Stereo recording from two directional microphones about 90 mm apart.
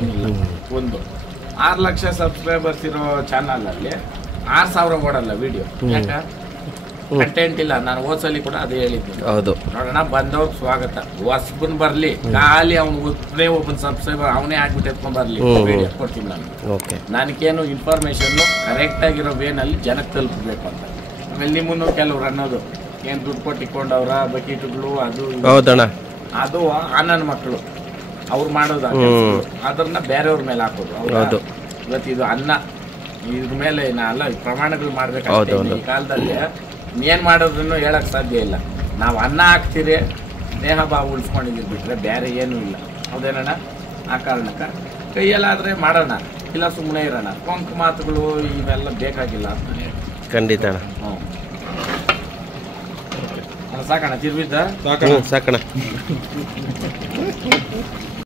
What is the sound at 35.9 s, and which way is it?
A man's voice, 30° right (ahead or behind).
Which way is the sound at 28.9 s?
25° right (ahead or behind).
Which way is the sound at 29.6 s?
15° right (ahead or behind).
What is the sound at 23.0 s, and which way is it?
Speech, 25° right (ahead or behind).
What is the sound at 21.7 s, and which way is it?
A man's voice, 35° right (ahead or behind).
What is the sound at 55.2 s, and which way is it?
Speech, 10° right (ahead or behind).